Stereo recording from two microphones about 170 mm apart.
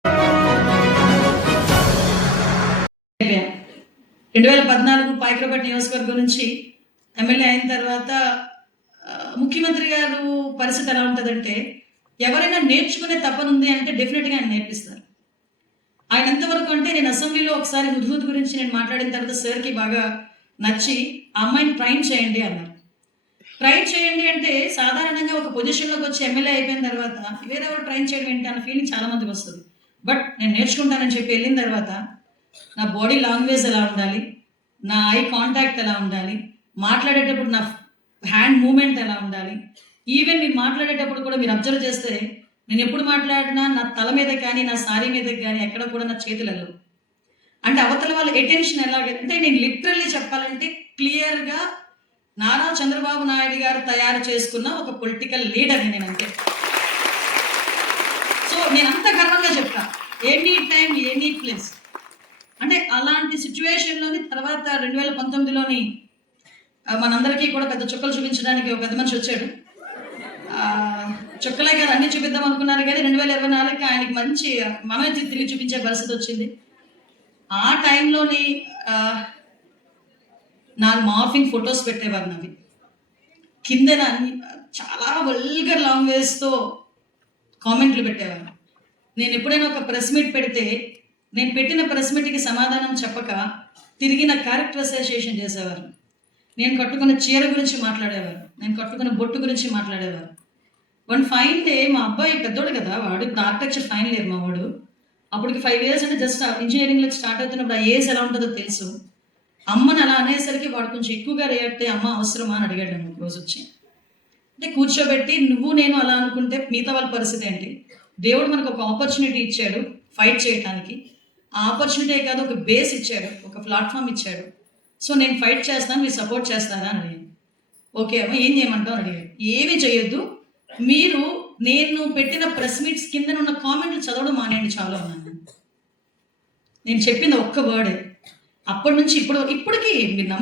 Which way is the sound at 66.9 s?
35° right (ahead or behind).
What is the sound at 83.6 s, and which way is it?
Speech, 35° right (ahead or behind).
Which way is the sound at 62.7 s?
35° right (ahead or behind).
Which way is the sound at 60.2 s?
35° right (ahead or behind).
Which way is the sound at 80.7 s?
35° right (ahead or behind).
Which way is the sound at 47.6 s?
35° right (ahead or behind).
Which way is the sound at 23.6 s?
35° right (ahead or behind).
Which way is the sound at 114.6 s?
35° right (ahead or behind).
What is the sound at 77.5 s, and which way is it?
Speech, 35° right (ahead or behind).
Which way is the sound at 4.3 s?
35° right (ahead or behind).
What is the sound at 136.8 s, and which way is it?
A woman's voice, 35° right (ahead or behind).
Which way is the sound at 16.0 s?
35° right (ahead or behind).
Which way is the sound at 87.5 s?
35° right (ahead or behind).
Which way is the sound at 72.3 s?
35° right (ahead or behind).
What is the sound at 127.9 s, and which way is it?
A woman's voice, 35° right (ahead or behind).